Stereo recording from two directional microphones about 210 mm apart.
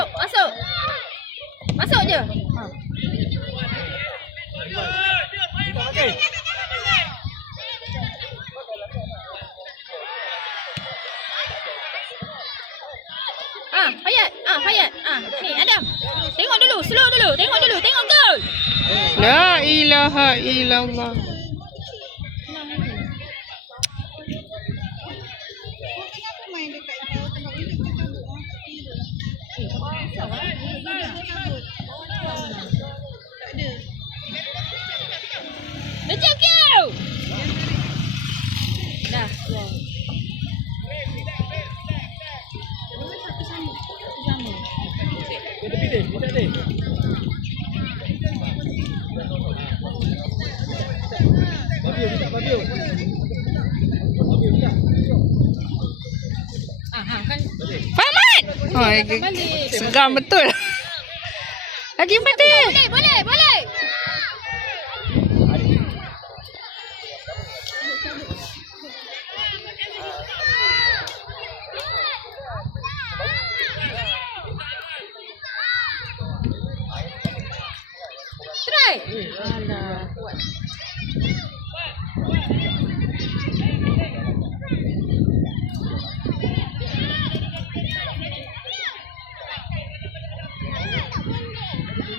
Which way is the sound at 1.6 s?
20° right (ahead or behind).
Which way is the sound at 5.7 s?
15° right (ahead or behind).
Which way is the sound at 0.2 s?
20° right (ahead or behind).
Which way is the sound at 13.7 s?
15° right (ahead or behind).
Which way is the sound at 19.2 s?
Centre (ahead or behind).